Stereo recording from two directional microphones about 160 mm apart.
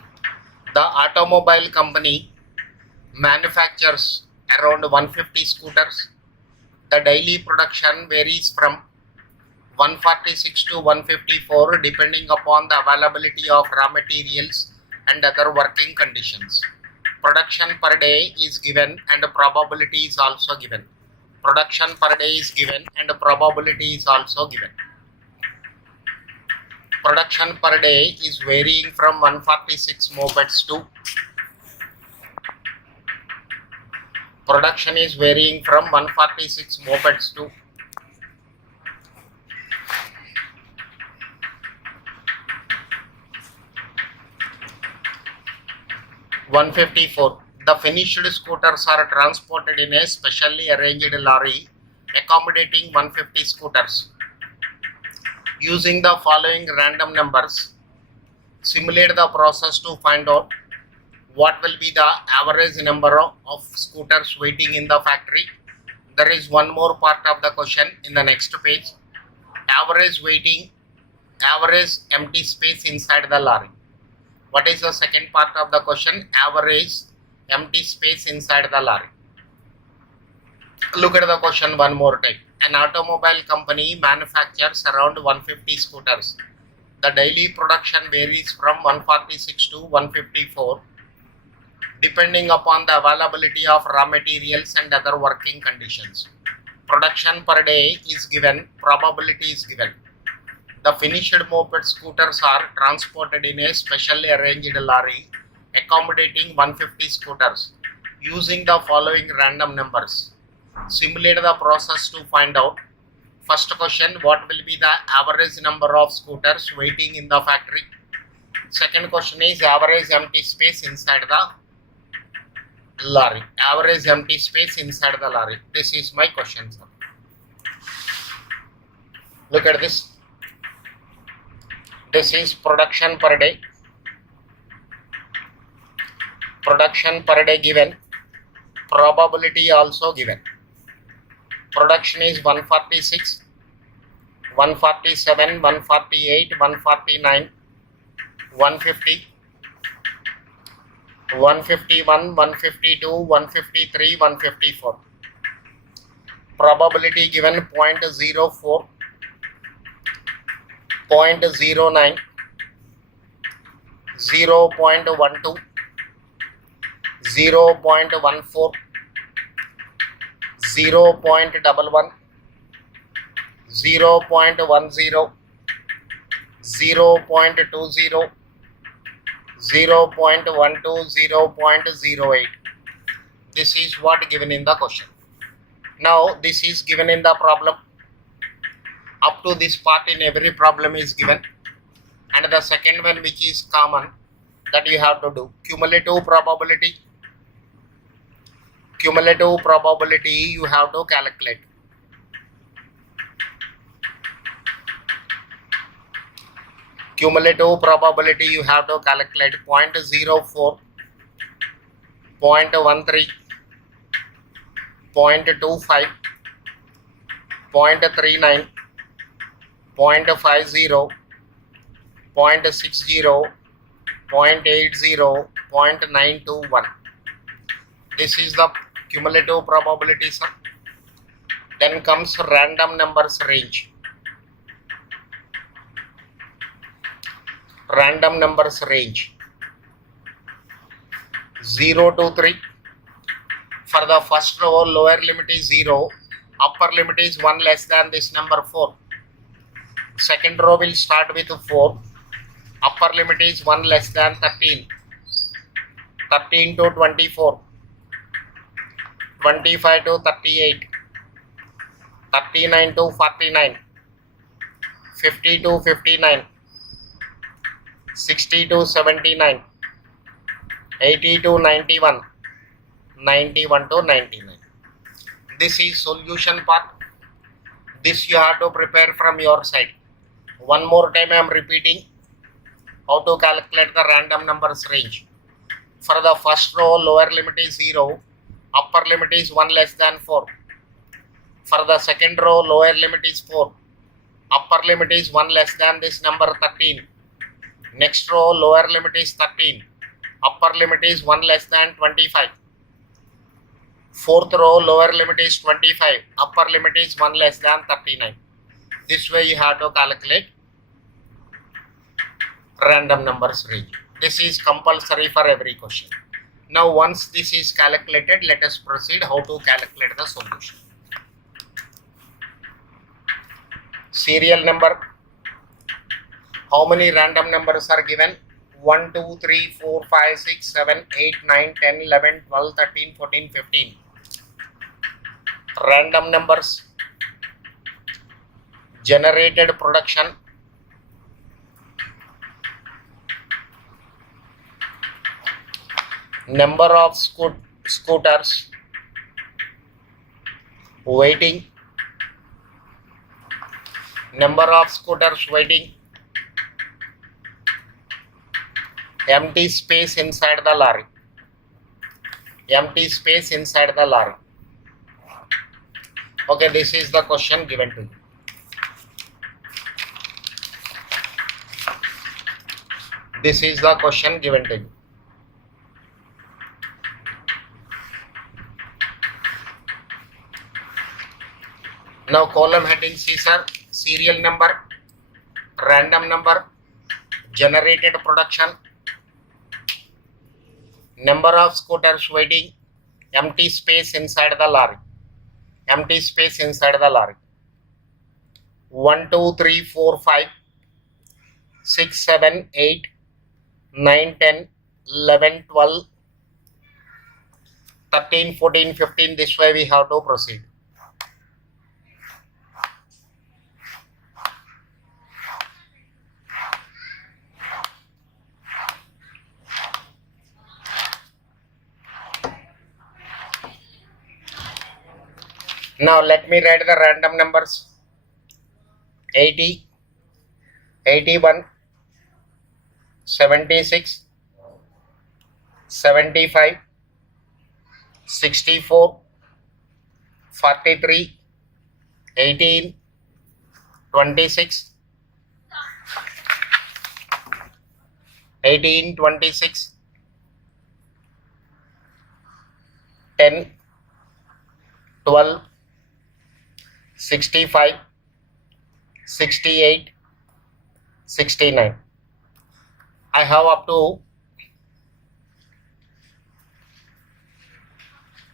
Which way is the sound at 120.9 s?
35° right (ahead or behind).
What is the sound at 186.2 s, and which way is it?
Speech, 75° right (ahead or behind).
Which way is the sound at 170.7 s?
70° right (ahead or behind).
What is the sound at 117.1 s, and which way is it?
Speech, 30° right (ahead or behind).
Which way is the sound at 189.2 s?
55° right (ahead or behind).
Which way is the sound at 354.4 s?
45° right (ahead or behind).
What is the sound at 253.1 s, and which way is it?
Speech, 70° right (ahead or behind).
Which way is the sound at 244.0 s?
50° right (ahead or behind).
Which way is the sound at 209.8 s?
85° right.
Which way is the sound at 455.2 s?
70° right (ahead or behind).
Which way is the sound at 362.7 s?
60° right (ahead or behind).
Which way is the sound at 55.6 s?
30° right (ahead or behind).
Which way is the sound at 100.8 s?
30° right (ahead or behind).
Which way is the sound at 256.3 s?
75° right (ahead or behind).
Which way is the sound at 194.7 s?
65° right (ahead or behind).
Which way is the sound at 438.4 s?
65° right (ahead or behind).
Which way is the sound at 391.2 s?
55° right (ahead or behind).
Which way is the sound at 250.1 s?
70° right (ahead or behind).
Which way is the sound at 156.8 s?
75° right (ahead or behind).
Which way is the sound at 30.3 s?
30° right (ahead or behind).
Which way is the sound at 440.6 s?
75° right (ahead or behind).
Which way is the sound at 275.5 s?
45° right (ahead or behind).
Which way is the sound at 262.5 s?
70° right (ahead or behind).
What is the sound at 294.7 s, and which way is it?
Speech, 60° right (ahead or behind).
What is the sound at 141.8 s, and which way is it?
Speech, 80° right.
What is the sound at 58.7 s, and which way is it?
Speech, 30° right (ahead or behind).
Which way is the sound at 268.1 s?
70° right (ahead or behind).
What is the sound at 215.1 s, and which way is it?
Speech, 80° right.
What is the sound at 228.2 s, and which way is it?
Speech, 60° right (ahead or behind).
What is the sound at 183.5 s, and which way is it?
Speech, 45° right (ahead or behind).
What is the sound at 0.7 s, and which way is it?
Speech, 35° right (ahead or behind).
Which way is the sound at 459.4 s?
60° right (ahead or behind).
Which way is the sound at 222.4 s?
70° right (ahead or behind).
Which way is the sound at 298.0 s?
60° right (ahead or behind).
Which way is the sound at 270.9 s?
70° right (ahead or behind).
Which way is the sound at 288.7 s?
60° right (ahead or behind).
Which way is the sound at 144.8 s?
75° right (ahead or behind).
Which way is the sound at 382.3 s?
35° right (ahead or behind).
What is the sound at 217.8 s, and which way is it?
Speech, 75° right (ahead or behind).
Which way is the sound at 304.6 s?
55° right (ahead or behind).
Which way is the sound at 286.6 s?
55° right (ahead or behind).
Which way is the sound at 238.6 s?
70° right (ahead or behind).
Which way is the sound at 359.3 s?
75° right (ahead or behind).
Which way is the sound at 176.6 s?
65° right (ahead or behind).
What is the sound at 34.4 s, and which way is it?
Speech, 35° right (ahead or behind).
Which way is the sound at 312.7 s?
40° right (ahead or behind).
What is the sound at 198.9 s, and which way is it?
Speech, 75° right (ahead or behind).